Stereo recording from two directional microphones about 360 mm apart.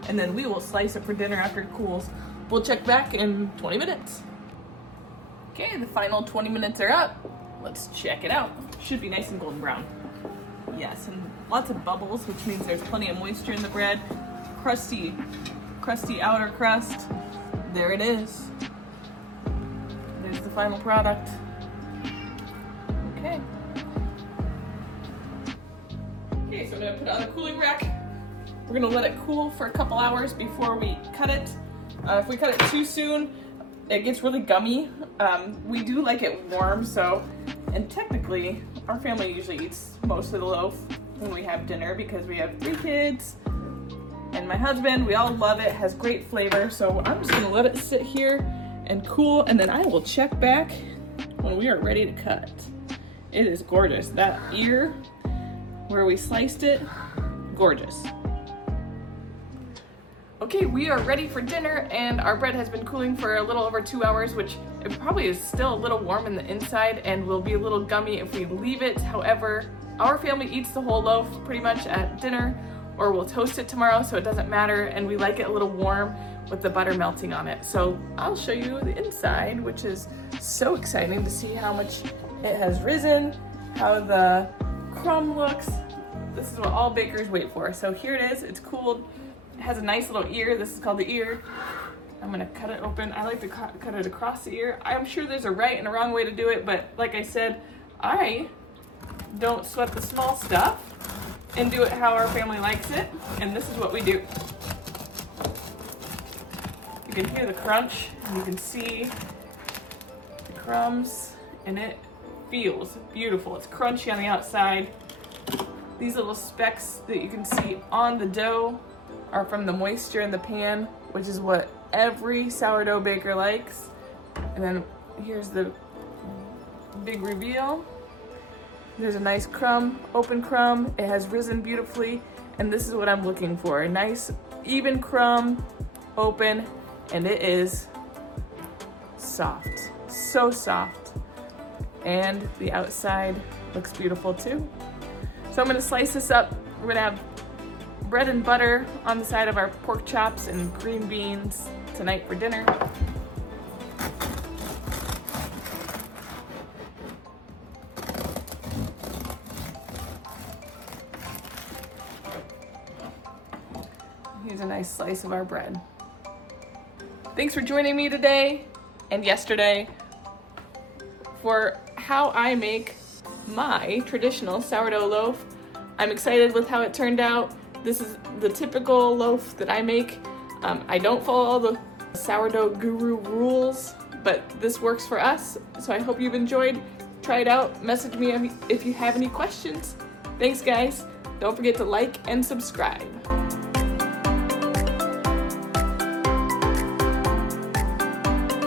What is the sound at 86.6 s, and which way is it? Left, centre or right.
A woman's voice, centre.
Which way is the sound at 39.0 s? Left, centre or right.
Centre.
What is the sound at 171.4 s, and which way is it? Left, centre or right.
Speech, centre.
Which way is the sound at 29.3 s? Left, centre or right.
Centre.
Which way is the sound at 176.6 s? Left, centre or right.
Centre.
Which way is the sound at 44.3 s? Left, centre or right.
Centre.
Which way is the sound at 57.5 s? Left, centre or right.
Centre.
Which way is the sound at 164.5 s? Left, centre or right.
Centre.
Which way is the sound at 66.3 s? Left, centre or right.
Centre.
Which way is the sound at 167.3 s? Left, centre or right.
Centre.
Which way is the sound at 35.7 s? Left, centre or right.
Centre.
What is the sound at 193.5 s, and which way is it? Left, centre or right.
Music, centre.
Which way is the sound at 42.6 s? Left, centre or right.
Centre.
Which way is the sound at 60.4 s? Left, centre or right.
Centre.